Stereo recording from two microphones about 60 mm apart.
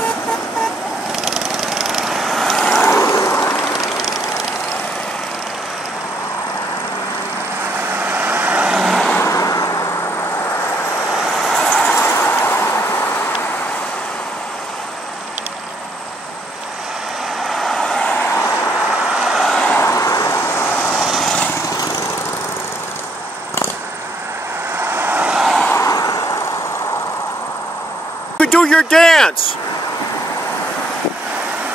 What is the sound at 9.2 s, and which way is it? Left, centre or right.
Vehicle, left.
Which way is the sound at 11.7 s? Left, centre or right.
Left.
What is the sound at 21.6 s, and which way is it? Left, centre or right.
Lawn mower, left.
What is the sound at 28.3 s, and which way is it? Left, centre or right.
Speech, left.